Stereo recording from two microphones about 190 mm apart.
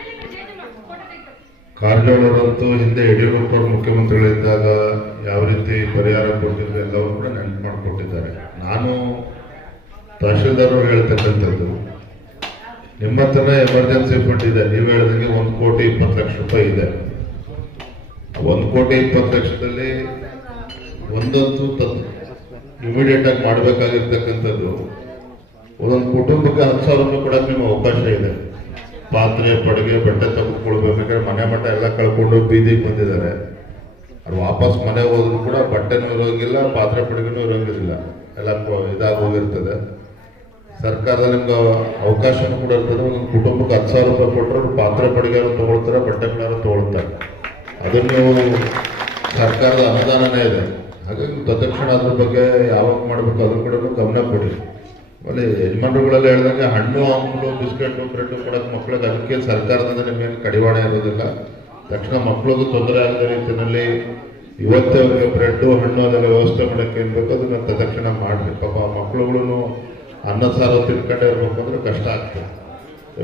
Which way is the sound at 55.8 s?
55° right (ahead or behind).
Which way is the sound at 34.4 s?
55° right (ahead or behind).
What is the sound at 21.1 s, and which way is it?
A man's voice, 55° right (ahead or behind).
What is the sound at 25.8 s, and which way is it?
A man's voice, 55° right (ahead or behind).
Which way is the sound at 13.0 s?
55° right (ahead or behind).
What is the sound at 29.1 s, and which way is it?
A man's voice, 55° right (ahead or behind).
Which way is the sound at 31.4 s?
55° right (ahead or behind).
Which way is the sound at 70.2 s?
55° right (ahead or behind).